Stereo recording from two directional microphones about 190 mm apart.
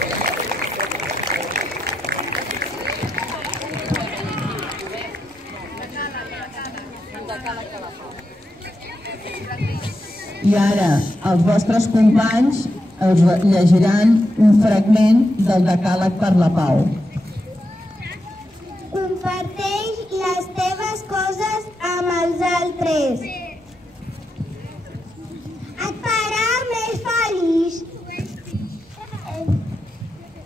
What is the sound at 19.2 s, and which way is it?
Child singing, centre (ahead or behind).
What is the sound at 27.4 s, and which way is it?
Child singing, 20° right (ahead or behind).